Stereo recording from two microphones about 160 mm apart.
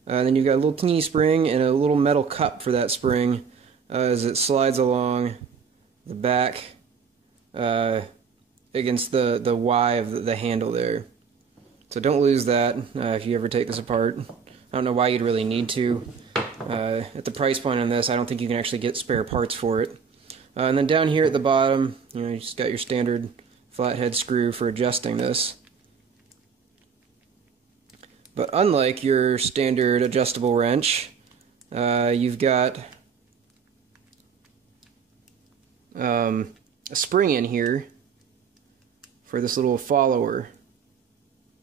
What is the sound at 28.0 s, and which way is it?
Speech, 40° right (ahead or behind).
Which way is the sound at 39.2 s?
60° right (ahead or behind).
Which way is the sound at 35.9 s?
60° right (ahead or behind).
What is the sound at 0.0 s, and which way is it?
Speech, 40° right (ahead or behind).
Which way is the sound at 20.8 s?
30° right (ahead or behind).